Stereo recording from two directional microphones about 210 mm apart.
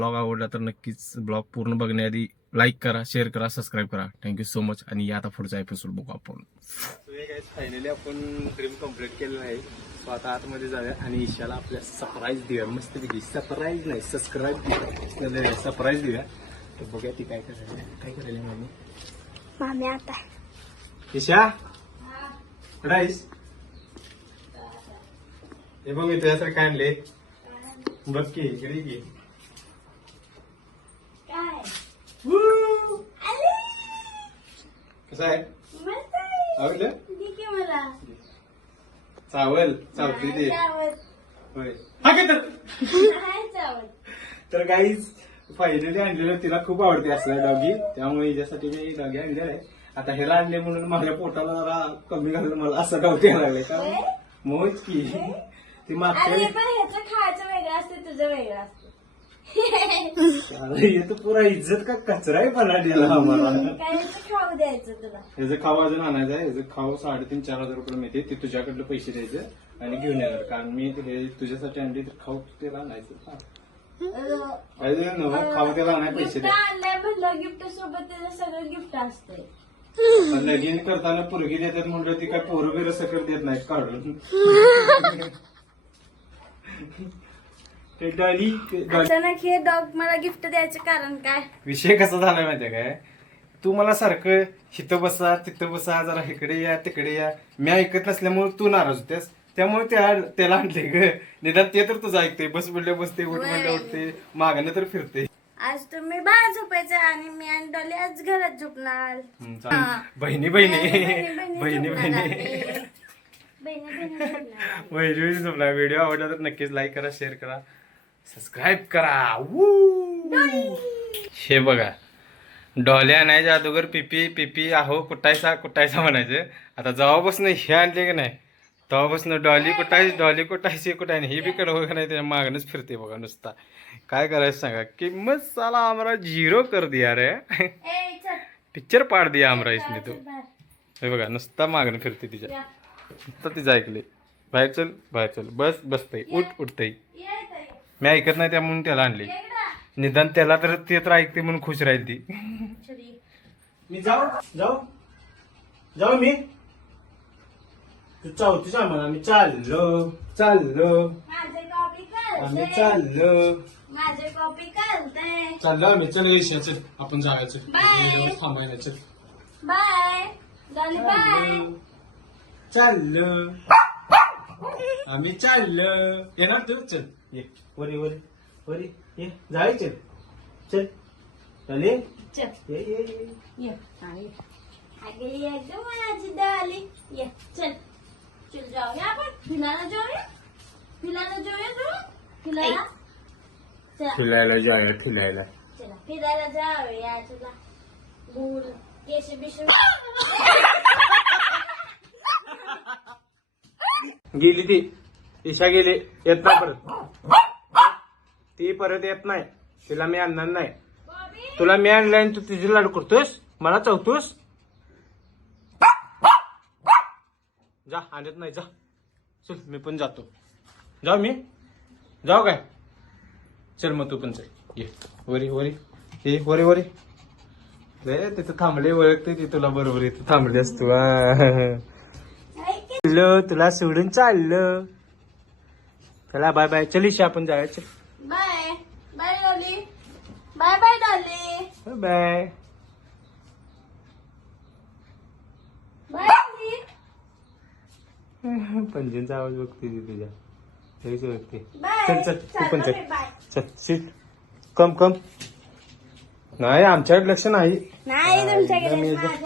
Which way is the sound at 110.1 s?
Centre (ahead or behind).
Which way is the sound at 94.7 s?
Centre (ahead or behind).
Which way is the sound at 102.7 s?
5° right (ahead or behind).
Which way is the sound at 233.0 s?
10° right (ahead or behind).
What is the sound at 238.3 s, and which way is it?
Child singing, 20° left (ahead or behind).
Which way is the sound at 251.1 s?
Centre (ahead or behind).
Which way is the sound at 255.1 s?
Centre (ahead or behind).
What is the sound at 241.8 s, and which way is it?
A man's voice, 10° right (ahead or behind).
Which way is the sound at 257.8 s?
55° right (ahead or behind).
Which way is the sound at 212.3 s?
10° right (ahead or behind).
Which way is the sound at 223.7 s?
10° right (ahead or behind).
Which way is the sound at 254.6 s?
15° right (ahead or behind).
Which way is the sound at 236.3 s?
10° right (ahead or behind).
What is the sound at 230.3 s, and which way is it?
Speech, 15° right (ahead or behind).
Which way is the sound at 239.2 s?
15° left (ahead or behind).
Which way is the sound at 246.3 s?
Centre (ahead or behind).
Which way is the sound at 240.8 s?
5° left (ahead or behind).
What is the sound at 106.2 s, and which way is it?
Speech, 15° right (ahead or behind).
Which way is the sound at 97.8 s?
5° right (ahead or behind).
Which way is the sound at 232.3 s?
Centre (ahead or behind).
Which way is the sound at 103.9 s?
Centre (ahead or behind).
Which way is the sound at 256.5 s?
10° right (ahead or behind).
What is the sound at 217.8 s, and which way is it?
A man's voice, 10° right (ahead or behind).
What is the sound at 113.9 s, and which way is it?
A man's voice, 5° right (ahead or behind).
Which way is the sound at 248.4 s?
5° right (ahead or behind).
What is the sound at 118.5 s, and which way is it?
A man's voice, 5° right (ahead or behind).